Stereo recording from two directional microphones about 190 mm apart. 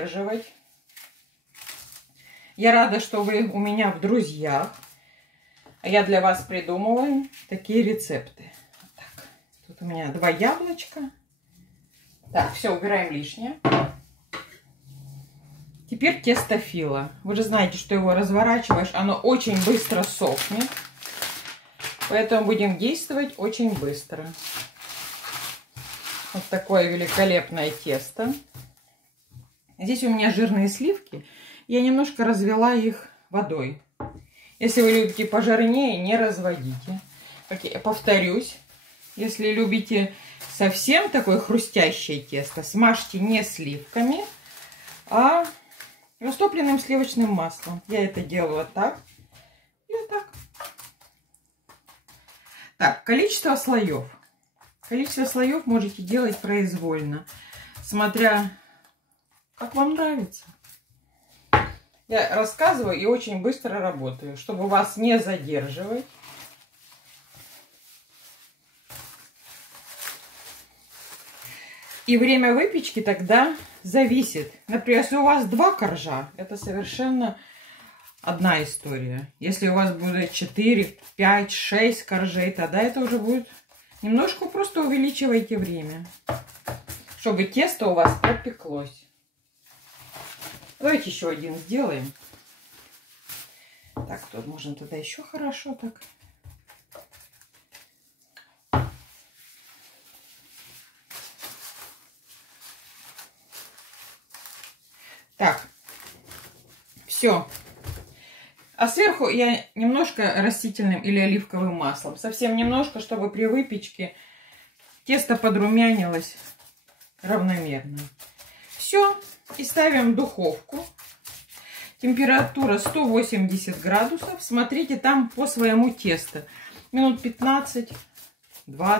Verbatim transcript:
Я рада, что вы у меня в друзьях. А я для вас придумываю такие рецепты. Так, тут у меня два яблочка. Так, все, убираем лишнее. Теперь тесто фила. Вы же знаете, что его разворачиваешь, оно очень быстро сохнет. Поэтому будем действовать очень быстро. Вот такое великолепное тесто. Здесь у меня жирные сливки. Я немножко развела их водой. Если вы любите пожирнее, не разводите. Как я повторюсь, если любите совсем такое хрустящее тесто, смажьте не сливками, а растопленным сливочным маслом. Я это делаю вот так и вот так. Так, количество слоев. Количество слоев можете делать произвольно, смотря как вам нравится. Я рассказываю и очень быстро работаю, чтобы вас не задерживать. И время выпечки тогда зависит. Например, если у вас два коржа, это совершенно одна история. Если у вас будет четыре, пять, шесть коржей, тогда это уже будет немножко, просто увеличивайте время, чтобы тесто у вас пропеклось. Давайте еще один сделаем. Так, тут можно тогда еще хорошо так. Так, все. А сверху я немножко растительным или оливковым маслом. Совсем немножко, чтобы при выпечке тесто подрумянилось равномерно. Все. И ставим в духовку. Температура сто восемьдесят градусов. Смотрите там по своему тесту. Минут пятнадцать-двадцать.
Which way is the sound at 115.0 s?
50° right (ahead or behind).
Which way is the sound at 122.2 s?
50° right (ahead or behind).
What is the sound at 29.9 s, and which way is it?
Speech, 40° right (ahead or behind).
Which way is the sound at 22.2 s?
25° right (ahead or behind).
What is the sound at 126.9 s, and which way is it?
Speech, 40° right (ahead or behind).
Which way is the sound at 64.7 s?
15° right (ahead or behind).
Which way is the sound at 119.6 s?
45° right (ahead or behind).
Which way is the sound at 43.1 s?
55° right (ahead or behind).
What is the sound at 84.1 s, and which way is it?
Speech, 50° right (ahead or behind).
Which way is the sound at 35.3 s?
25° right (ahead or behind).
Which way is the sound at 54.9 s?
45° right (ahead or behind).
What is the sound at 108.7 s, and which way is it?
Speech, 30° right (ahead or behind).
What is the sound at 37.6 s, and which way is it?
Speech, 20° right (ahead or behind).